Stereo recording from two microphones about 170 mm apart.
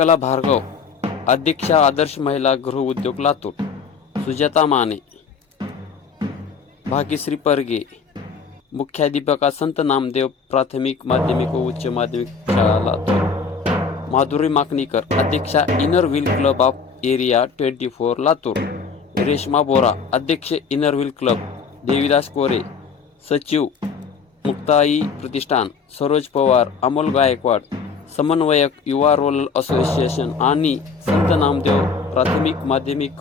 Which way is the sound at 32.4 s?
40° left (ahead or behind).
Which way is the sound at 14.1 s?
40° left (ahead or behind).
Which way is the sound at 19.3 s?
40° left (ahead or behind).